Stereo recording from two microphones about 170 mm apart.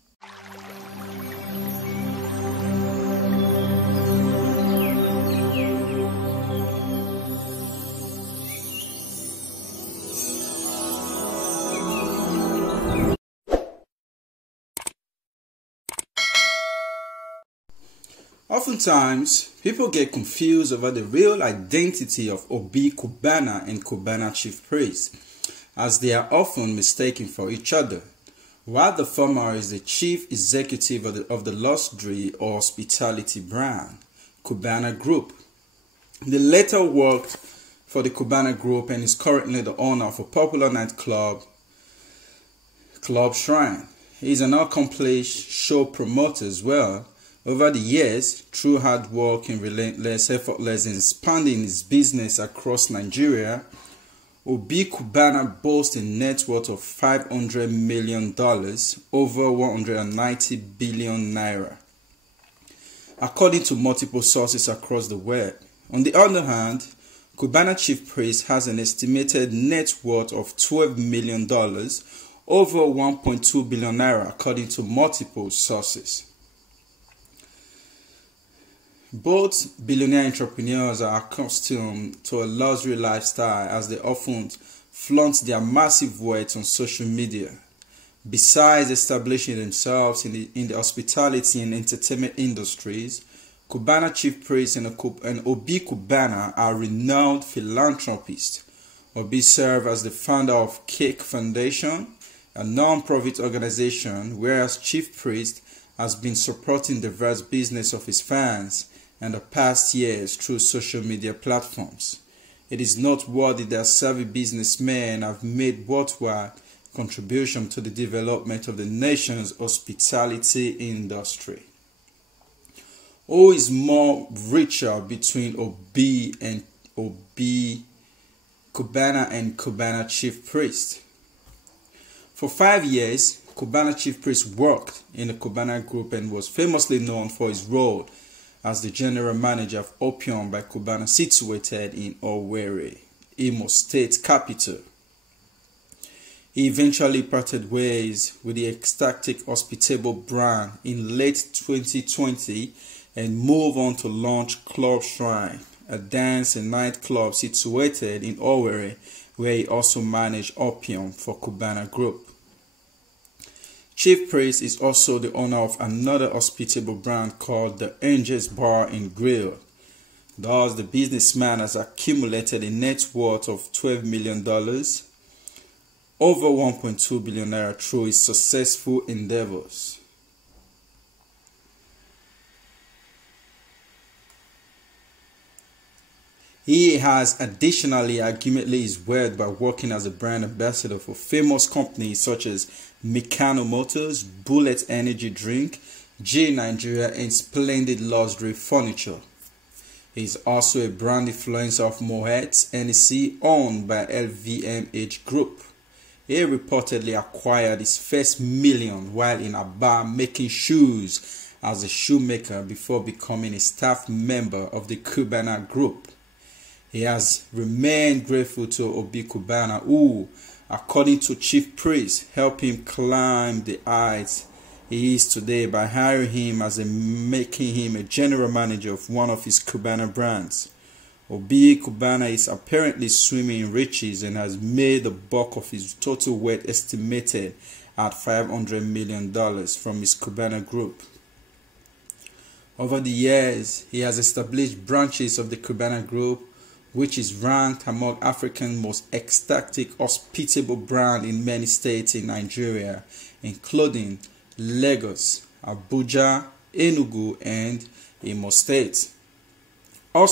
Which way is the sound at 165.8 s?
55° right (ahead or behind).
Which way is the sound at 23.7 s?
60° right (ahead or behind).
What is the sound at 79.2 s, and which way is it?
Speech, 60° right (ahead or behind).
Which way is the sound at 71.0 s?
60° right (ahead or behind).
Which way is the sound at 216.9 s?
60° right (ahead or behind).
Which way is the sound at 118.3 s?
60° right (ahead or behind).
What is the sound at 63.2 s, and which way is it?
Speech, 60° right (ahead or behind).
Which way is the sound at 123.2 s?
55° right (ahead or behind).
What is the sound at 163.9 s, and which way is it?
Speech, 55° right (ahead or behind).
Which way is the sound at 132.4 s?
60° right (ahead or behind).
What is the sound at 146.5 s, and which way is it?
Speech, 55° right (ahead or behind).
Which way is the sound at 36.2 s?
60° right (ahead or behind).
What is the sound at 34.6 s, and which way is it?
Speech, 60° right (ahead or behind).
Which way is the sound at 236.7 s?
55° right (ahead or behind).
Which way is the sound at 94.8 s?
60° right (ahead or behind).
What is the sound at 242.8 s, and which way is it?
Speech, 55° right (ahead or behind).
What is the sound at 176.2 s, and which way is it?
Speech, 55° right (ahead or behind).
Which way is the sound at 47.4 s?
65° right (ahead or behind).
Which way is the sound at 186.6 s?
55° right (ahead or behind).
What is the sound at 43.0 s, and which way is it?
Speech, 65° right (ahead or behind).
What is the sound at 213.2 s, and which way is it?
Speech, 60° right (ahead or behind).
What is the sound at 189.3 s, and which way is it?
Speech, 60° right (ahead or behind).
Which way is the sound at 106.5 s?
60° right (ahead or behind).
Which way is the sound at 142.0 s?
60° right (ahead or behind).